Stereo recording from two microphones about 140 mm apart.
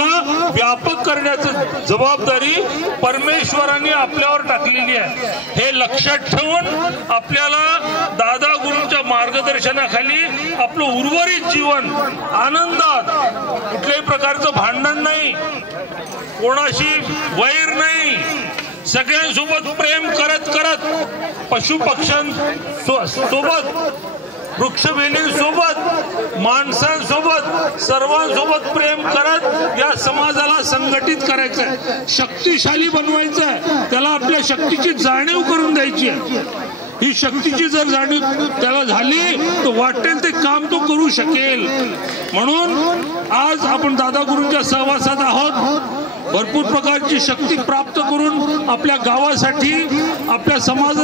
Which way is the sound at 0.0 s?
20° right (ahead or behind).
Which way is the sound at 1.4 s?
15° right (ahead or behind).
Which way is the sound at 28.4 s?
60° right (ahead or behind).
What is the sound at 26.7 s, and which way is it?
Speech, 15° right (ahead or behind).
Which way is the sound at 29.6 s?
20° right (ahead or behind).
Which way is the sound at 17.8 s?
10° right (ahead or behind).